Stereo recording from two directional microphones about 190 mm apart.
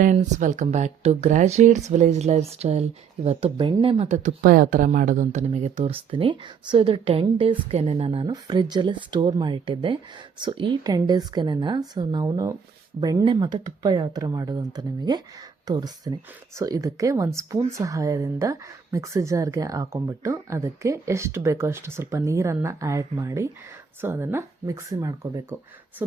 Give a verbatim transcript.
Friends, welcome back to graduates village life style. ಇವತ್ತು ಬೆಣ್ಣೆ ಮತ್ತು ತುಪ್ಪ ಯಾವ ಥರ ಮಾಡೋದು ಅಂತ ನಿಮಗೆ ತೋರಿಸ್ತೀನಿ. ಸೊ ಇದು ಟೆನ್ ಡೇಸ್ ಕೆನೆನ ನಾನು ಫ್ರಿಜ್ಜಲ್ಲಿ ಸ್ಟೋರ್ ಮಾಡಿಟ್ಟಿದ್ದೆ. ಸೊ ಈ ಟೆನ್ ಡೇಸ್ ಕೆನೆನ ಸೊ ನಾವು ಬೆಣ್ಣೆ ಮತ್ತು ತುಪ್ಪ ಯಾವ ಥರ ಮಾಡೋದು ಅಂತ ನಿಮಗೆ ತೋರಿಸ್ತೀನಿ. ಸೊ ಇದಕ್ಕೆ ಒಂದು ಸ್ಪೂನ್ ಸಹಾಯದಿಂದ ಮಿಕ್ಸಿ ಜಾರ್ಗೆ ಹಾಕೊಂಡ್ಬಿಟ್ಟು ಅದಕ್ಕೆ ಎಷ್ಟು ಬೇಕೋ ಅಷ್ಟು ಸ್ವಲ್ಪ ನೀರನ್ನು ಆ್ಯಡ್ ಮಾಡಿ ಸೊ ಅದನ್ನು ಮಿಕ್ಸಿ ಮಾಡ್ಕೋಬೇಕು. ಸೊ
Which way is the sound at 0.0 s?
40° right (ahead or behind).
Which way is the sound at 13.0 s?
20° right (ahead or behind).